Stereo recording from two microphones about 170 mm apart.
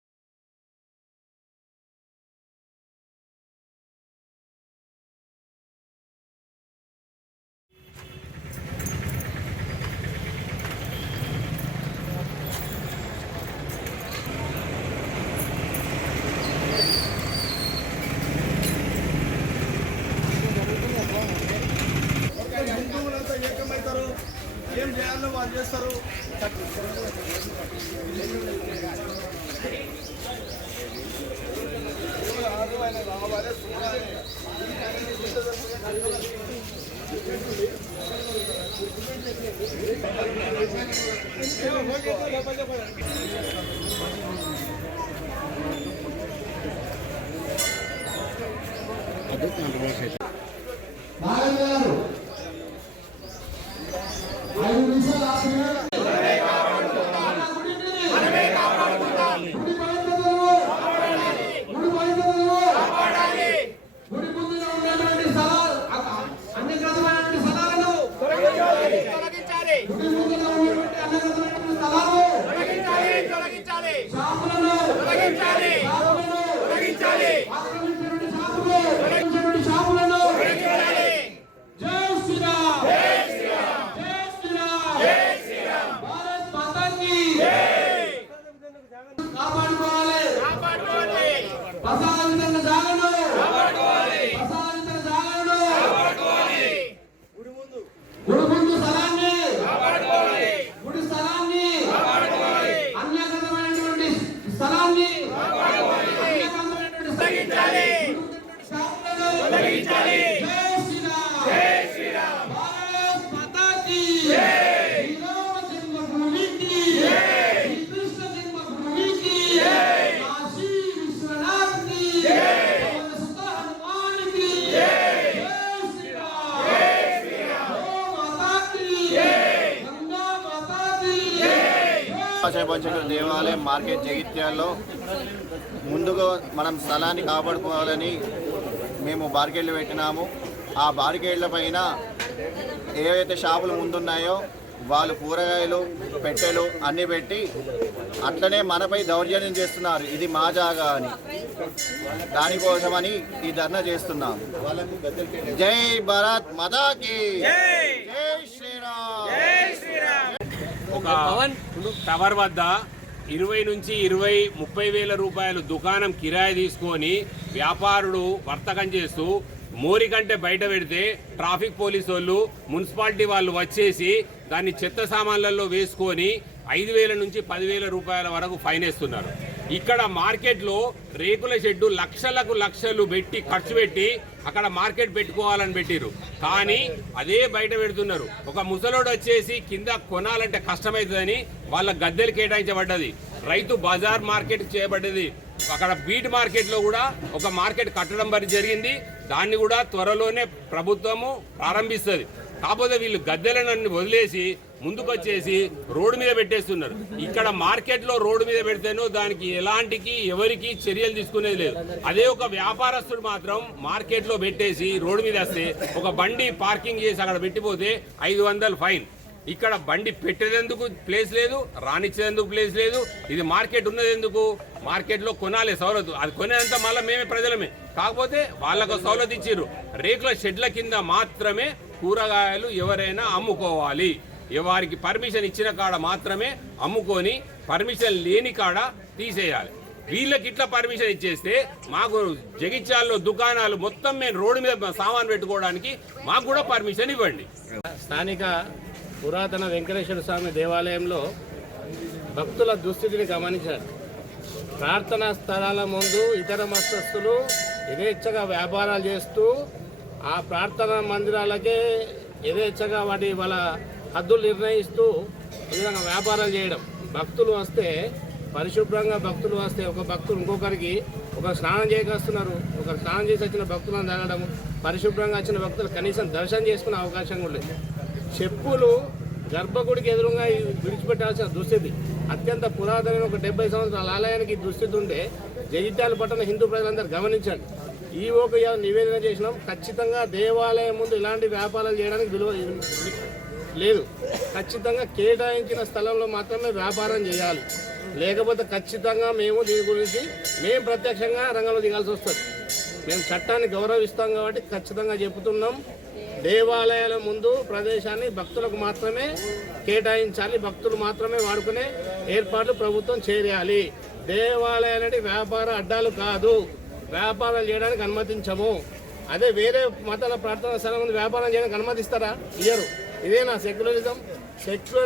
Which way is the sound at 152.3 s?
Centre (ahead or behind).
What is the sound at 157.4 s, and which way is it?
Speech, 70° left (ahead or behind).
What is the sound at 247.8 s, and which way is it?
A man's voice, 5° left (ahead or behind).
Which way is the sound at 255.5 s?
5° left (ahead or behind).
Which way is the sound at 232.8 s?
10° left (ahead or behind).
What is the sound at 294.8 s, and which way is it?
A man's voice, 5° left (ahead or behind).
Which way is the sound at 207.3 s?
Centre (ahead or behind).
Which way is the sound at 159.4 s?
75° left (ahead or behind).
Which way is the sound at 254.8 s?
Centre (ahead or behind).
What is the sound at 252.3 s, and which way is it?
A man's voice, 5° left (ahead or behind).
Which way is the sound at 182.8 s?
Centre (ahead or behind).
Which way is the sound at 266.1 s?
Centre (ahead or behind).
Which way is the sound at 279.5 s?
5° left (ahead or behind).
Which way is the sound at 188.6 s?
10° left (ahead or behind).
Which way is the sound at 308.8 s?
5° left (ahead or behind).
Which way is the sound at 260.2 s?
5° left (ahead or behind).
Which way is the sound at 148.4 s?
Centre (ahead or behind).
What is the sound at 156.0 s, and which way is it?
A man's voice, centre (ahead or behind).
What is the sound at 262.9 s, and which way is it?
A man's voice, centre (ahead or behind).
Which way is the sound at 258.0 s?
5° left (ahead or behind).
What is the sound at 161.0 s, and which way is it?
Speech, 10° left (ahead or behind).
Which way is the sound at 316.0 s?
5° left (ahead or behind).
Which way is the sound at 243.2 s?
5° left (ahead or behind).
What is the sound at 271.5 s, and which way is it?
A man's voice, 5° left (ahead or behind).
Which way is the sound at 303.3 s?
5° left (ahead or behind).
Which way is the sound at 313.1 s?
5° left (ahead or behind).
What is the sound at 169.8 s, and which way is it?
A man's voice, 5° left (ahead or behind).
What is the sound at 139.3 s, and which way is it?
A man's voice, centre (ahead or behind).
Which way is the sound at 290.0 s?
5° left (ahead or behind).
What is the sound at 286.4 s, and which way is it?
A man's voice, 5° left (ahead or behind).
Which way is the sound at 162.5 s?
10° left (ahead or behind).